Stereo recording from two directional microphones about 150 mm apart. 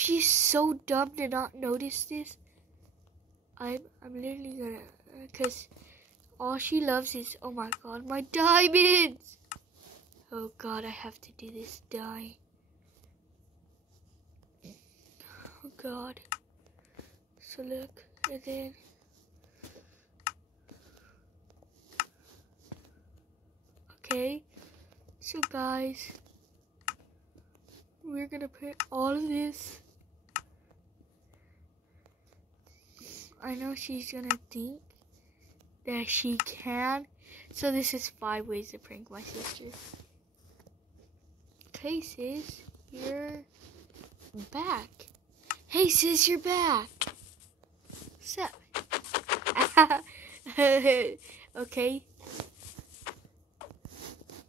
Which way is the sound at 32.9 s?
10° right (ahead or behind).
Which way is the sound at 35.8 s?
10° right (ahead or behind).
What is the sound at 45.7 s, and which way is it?
Speech, 20° right (ahead or behind).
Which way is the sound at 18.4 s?
15° right (ahead or behind).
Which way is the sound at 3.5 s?
15° right (ahead or behind).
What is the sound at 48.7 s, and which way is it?
Music, 80° left.